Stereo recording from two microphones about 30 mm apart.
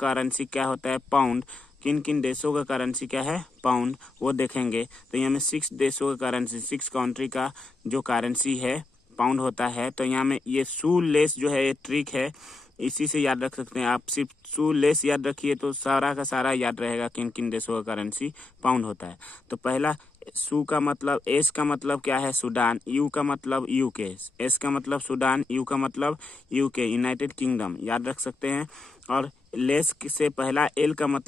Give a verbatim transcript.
Currency क्या होता है, पाउंड, किन किन देशों का करेंसी क्या है, पाउंड, वो देखेंगे। तो यहाँ में सिक्स देशों का करेंसी, सिक्स कंट्री का जो करेंसी है पाउंड होता है। तो यहाँ में ये शू लेस जो है ये ट्रिक है, इसी से याद रख सकते हैं आप। सिर्फ शू लेस याद रखिए तो सारा का सारा याद रहेगा किन किन देशों का करेंसी पाउंड होता है। तो पहला शू का मतलब, एस का मतलब क्या है, सूडान, यू का मतलब यूके, एस का मतलब सूडान, यू का मतलब यूके, यूनाइटेड किंगडम, याद रख सकते हैं। और लेस से पहला एल का मतलब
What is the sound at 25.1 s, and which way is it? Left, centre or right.
Speech, left.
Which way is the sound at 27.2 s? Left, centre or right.
Left.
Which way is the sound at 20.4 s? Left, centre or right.
Left.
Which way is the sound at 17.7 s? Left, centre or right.
Left.